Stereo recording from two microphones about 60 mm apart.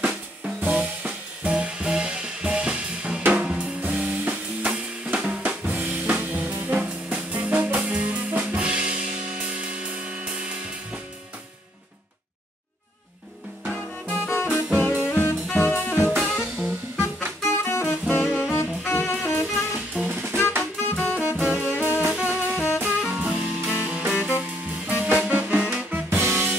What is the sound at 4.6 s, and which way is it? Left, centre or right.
Drum, centre.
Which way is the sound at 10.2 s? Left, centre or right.
Centre.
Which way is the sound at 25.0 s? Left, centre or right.
Right.